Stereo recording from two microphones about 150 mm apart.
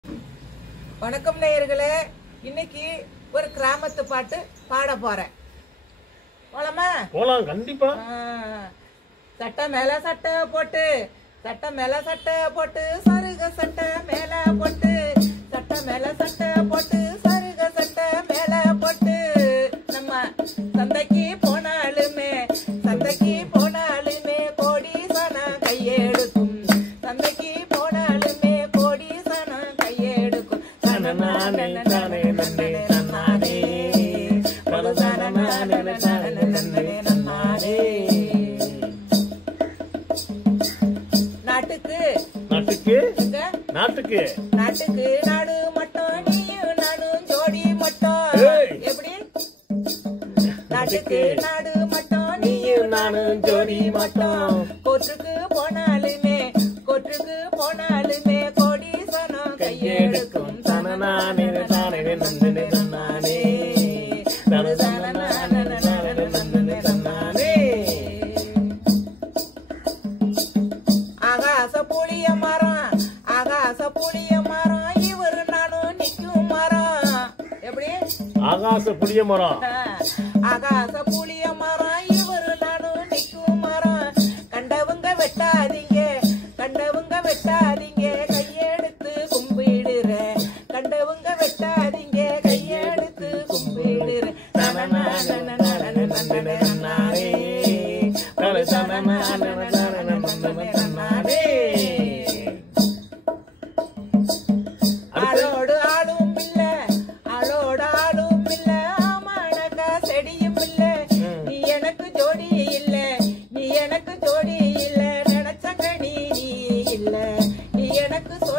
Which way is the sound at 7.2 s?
10° right (ahead or behind).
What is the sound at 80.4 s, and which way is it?
Music, 25° left (ahead or behind).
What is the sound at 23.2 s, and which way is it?
Music, 30° left (ahead or behind).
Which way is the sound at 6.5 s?
20° left (ahead or behind).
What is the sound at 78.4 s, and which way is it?
Speech, 10° right (ahead or behind).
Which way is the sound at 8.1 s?
25° left (ahead or behind).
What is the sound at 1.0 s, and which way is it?
Speech, 25° left (ahead or behind).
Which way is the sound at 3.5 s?
25° left (ahead or behind).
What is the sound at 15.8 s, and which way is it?
Music, 25° left (ahead or behind).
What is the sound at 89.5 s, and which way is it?
Music, 25° left (ahead or behind).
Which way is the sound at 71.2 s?
25° left (ahead or behind).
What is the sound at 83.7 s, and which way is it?
Music, 30° left (ahead or behind).